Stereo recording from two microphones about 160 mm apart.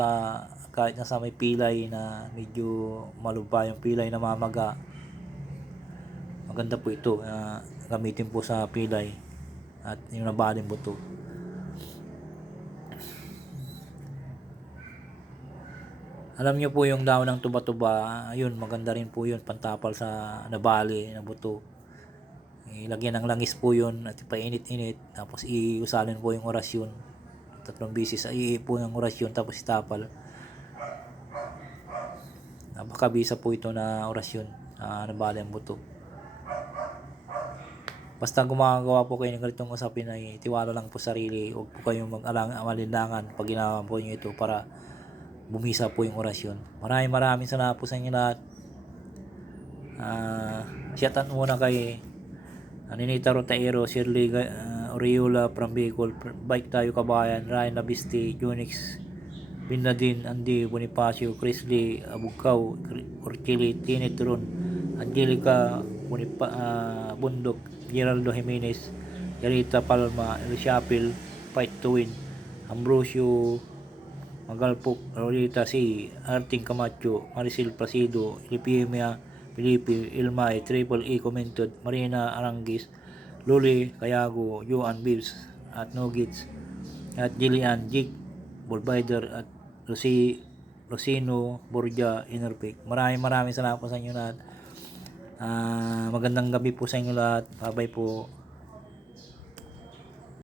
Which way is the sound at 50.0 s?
15° left (ahead or behind).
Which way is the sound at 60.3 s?
10° left (ahead or behind).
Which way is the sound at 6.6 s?
15° left (ahead or behind).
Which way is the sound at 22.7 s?
15° left (ahead or behind).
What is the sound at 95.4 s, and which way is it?
Speech, 15° left (ahead or behind).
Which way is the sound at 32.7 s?
15° left (ahead or behind).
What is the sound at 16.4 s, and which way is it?
Speech, 15° left (ahead or behind).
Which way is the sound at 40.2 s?
20° left (ahead or behind).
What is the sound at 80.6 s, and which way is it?
A man's voice, 5° left (ahead or behind).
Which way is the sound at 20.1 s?
15° left (ahead or behind).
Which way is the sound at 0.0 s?
15° left (ahead or behind).